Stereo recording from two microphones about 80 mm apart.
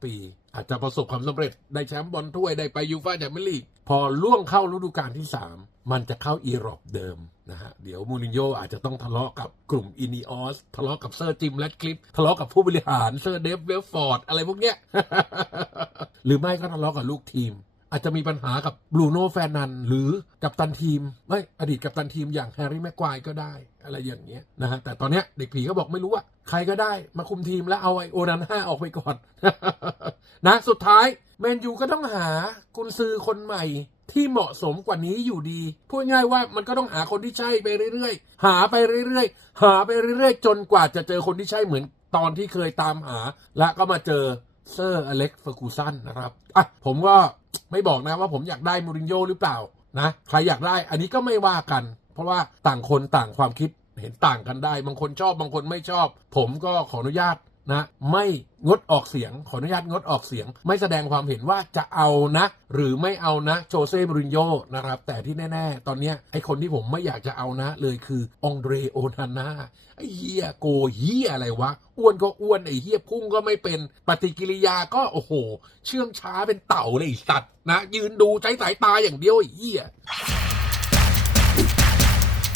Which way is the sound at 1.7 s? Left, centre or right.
Left.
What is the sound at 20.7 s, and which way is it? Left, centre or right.
Speech, left.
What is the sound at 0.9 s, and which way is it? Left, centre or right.
Speech, centre.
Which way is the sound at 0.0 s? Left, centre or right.
Left.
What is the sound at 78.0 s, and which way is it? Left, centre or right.
Speech, centre.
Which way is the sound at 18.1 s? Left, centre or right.
Centre.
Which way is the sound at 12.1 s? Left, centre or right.
Left.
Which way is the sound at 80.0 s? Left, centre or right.
Centre.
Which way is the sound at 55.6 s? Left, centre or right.
Left.